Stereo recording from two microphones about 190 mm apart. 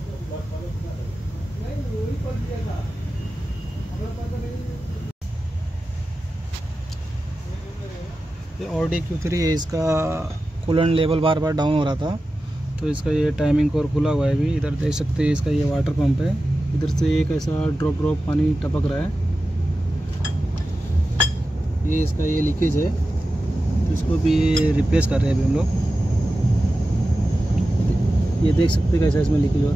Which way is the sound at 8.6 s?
Centre (ahead or behind).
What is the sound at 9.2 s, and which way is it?
Speech, 15° right (ahead or behind).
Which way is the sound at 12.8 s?
5° right (ahead or behind).